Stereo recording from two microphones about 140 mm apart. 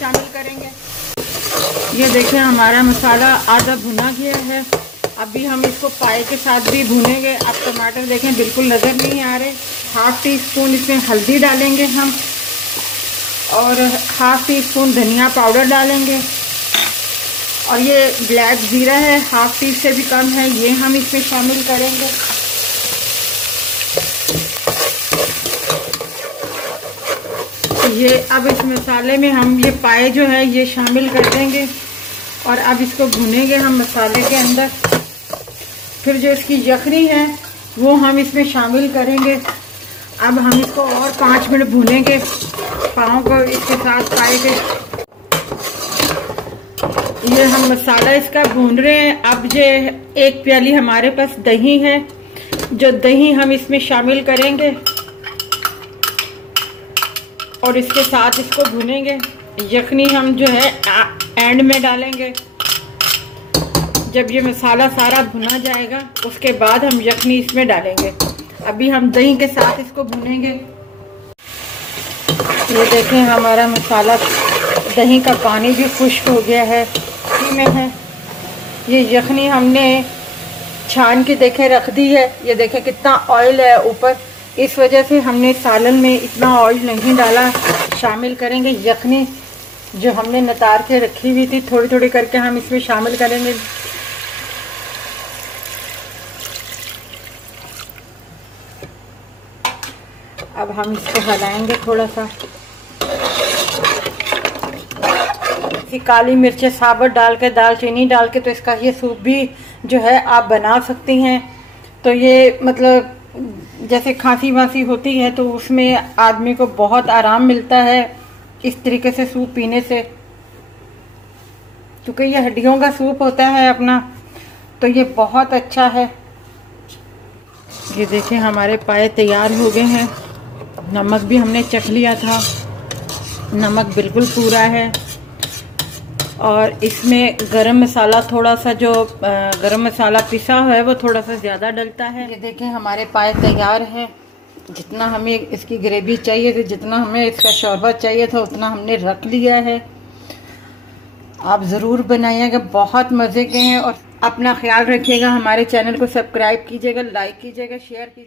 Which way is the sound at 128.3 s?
55° left (ahead or behind).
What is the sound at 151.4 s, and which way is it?
Speech, 30° left (ahead or behind).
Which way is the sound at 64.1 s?
60° left (ahead or behind).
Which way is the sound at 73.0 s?
5° left (ahead or behind).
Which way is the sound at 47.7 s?
70° left (ahead or behind).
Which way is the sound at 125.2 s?
20° left (ahead or behind).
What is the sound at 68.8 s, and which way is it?
A woman's voice, 70° left (ahead or behind).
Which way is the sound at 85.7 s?
15° left (ahead or behind).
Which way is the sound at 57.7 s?
55° left (ahead or behind).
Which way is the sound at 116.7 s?
Centre (ahead or behind).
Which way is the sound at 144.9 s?
40° left (ahead or behind).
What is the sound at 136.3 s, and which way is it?
Speech, 60° left (ahead or behind).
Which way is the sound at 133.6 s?
45° left (ahead or behind).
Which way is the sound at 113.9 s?
5° left (ahead or behind).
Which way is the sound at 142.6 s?
30° left (ahead or behind).